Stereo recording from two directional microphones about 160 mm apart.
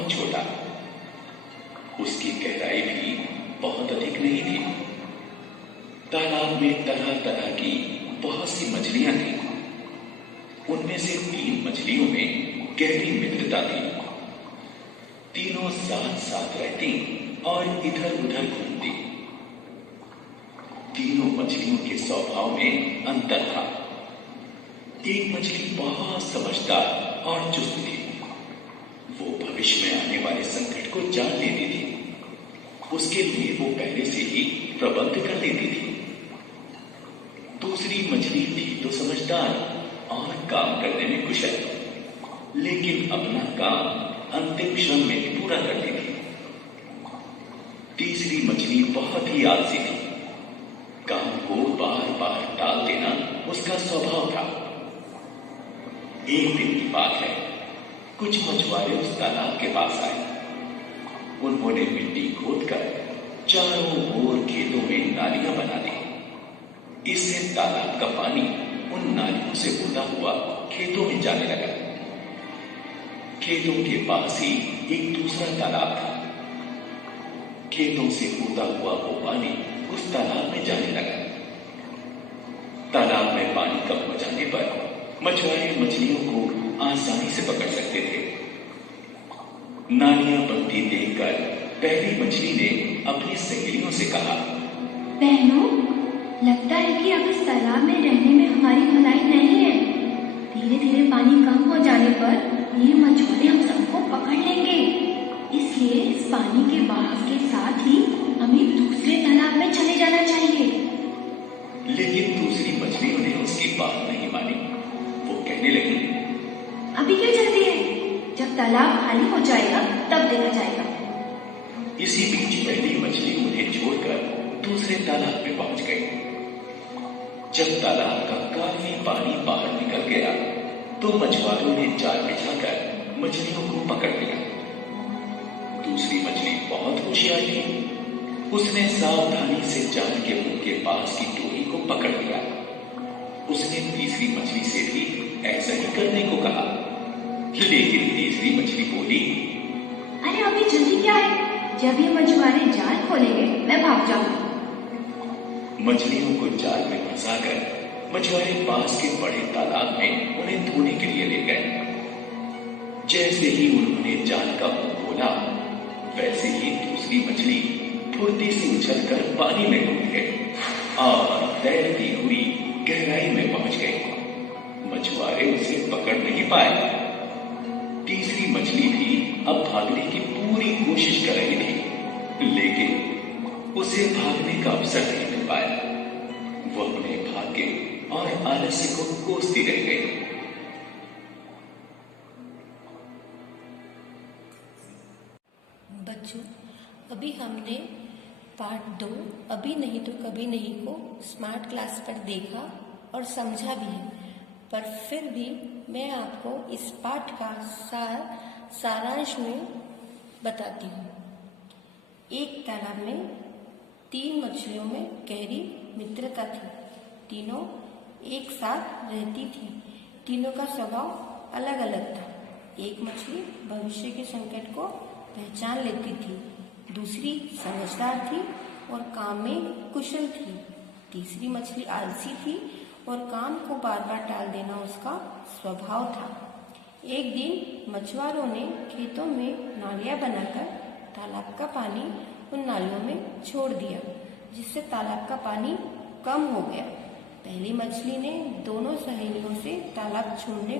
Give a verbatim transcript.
छोटा, उसकी गहराई भी बहुत अधिक नहीं थी। तालाब में तरह तरह की बहुत सी मछलियां थी। उनमें से तीन मछलियों में गहरी मित्रता थी। तीनों साथ साथ रहती और इधर उधर घूमती। तीनों मछलियों के स्वभाव में अंतर था। एक मछली बहुत समझदार और चुस्त थी। वो भविष्य में आने वाले संकट को जान लेती थी। उसके लिए वो पहले से ही प्रबंध कर लेती थी। दूसरी मछली थी तो समझदार और काम करने में कुशल, लेकिन अपना काम अंतिम क्षण में भी पूरा करती थी। तीसरी मछली बहुत ही आलसी थी। काम को बार बार टाल देना उसका स्वभाव था। एक दिन की बात है, कुछ मछुआरे उस तालाब के पास आए। उन्होंने मिट्टी खोदकर चारों ओर खेतों में नालियां बना दी। इससे तालाब का पानी उन नालियों से बूंदा हुआ खेतों में जाने लगा। खेतों के पास ही एक दूसरा तालाब था। खेतों से बूंदा हुआ वो पानी उस तालाब में जाने लगा। तालाब में पानी कम हो जाने पर मछुआरे मछलियों को आसानी से पकड़ सकते थे। नालियां बनती देखकर पहली मछली ने अपनी सहेलियों से कहा, बहनों, लगता है कि अब इस तालाब में रहने में हमारी भलाई नहीं है। धीरे धीरे पानी कम हो जाने पर ये मछुआरे हम सबको पकड़ लेंगे। इसलिए इस पानी के बहाव के साथ ही हमें दूसरे तालाब में चले जाना चाहिए। लेकिन दूसरी मछलियों ने उसकी बात नहीं मानी। वो कहने लगी, अभी क्या जल्दी है? जब तालाब खाली हो जाएगा तब देखा जाएगा। इसी बीच पहली मछली उन्हें छोड़कर दूसरे तालाब में पहुंच गई। जब तालाब का काफी पानी बाहर निकल गया तो मछुआरों ने जाल बिछाकर मछलियों को पकड़ लिया। दूसरी मछली बहुत होशियार थी। उसने सावधानी से जाल के मुंह के पास की डोरी को पकड़ लिया। उसने तीसरी मछली से भी ऐसा ही करने को कहा, लेकिन तीसरी मछली बोली, अरे अभी जल्दी क्या है? जब ये मछुआरे जाल खोलेंगे मैं भाग जाऊंगा। मछलियों को जाल में फंसाकर मछुआरे पास के बड़े तालाब में उन्हें धोने के लिए ले गए। जैसे ही उन्होंने जाल का मुंह खोला, वैसे ही दूसरी मछली फुर्ती से उछलकर पानी में कूद गई और तैरती हुई गहराई में पहुंच गई। मछुआरे उसे पकड़ नहीं पाए। तीसरी मछली भी अब भागने की पूरी कोशिश कर रही थी, लेकिन उसे भागने का अवसर नहीं मिल पाया। वह अपने भाग्य और आलस्य को कोसती रह गई। बच्चों, अभी हमने पार्ट दो अभी नहीं तो कभी नहीं को स्मार्ट क्लास पर देखा और समझा भी है, पर फिर भी मैं आपको इस पाठ का सार सारांश में बताती हूँ। एक तालाब में तीन मछलियों में गहरी मित्रता थी। तीनों एक साथ रहती थी। तीनों का स्वभाव अलग अलग था। एक मछली भविष्य के संकट को पहचान लेती थी, दूसरी समझदार थी और काम में कुशल थी। तीसरी मछली आलसी थी और काम को बार बार टाल देना उसका स्वभाव था। एक दिन मछुआरों ने खेतों में नालियां बनाकर तालाब का पानी उन नालियों में छोड़ दिया, जिससे तालाब का पानी कम हो गया। पहली मछली ने दोनों सहेलियों से तालाब छोड़ने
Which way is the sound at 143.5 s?
Centre (ahead or behind).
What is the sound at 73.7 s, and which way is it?
Speech, centre (ahead or behind).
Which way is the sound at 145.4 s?
Centre (ahead or behind).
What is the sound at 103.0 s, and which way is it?
A woman's voice, centre (ahead or behind).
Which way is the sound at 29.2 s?
Centre (ahead or behind).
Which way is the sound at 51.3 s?
Centre (ahead or behind).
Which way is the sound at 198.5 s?
45° right (ahead or behind).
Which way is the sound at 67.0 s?
Centre (ahead or behind).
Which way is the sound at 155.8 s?
Centre (ahead or behind).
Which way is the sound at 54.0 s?
Centre (ahead or behind).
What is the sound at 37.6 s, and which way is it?
A man's voice, centre (ahead or behind).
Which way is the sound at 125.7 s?
Centre (ahead or behind).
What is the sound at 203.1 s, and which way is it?
A woman's voice, 40° right (ahead or behind).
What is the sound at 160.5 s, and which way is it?
Music, centre (ahead or behind).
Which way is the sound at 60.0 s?
Centre (ahead or behind).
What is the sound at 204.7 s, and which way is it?
A woman's voice, 40° right (ahead or behind).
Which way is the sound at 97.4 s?
Centre (ahead or behind).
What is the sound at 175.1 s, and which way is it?
A man's voice, centre (ahead or behind).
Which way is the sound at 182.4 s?
Centre (ahead or behind).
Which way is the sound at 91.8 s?
Centre (ahead or behind).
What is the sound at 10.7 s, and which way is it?
Speech, centre (ahead or behind).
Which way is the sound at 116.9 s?
Centre (ahead or behind).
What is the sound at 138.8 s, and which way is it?
A man's voice, centre (ahead or behind).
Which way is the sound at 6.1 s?
Centre (ahead or behind).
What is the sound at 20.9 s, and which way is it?
A man's voice, centre (ahead or behind).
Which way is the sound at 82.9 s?
Centre (ahead or behind).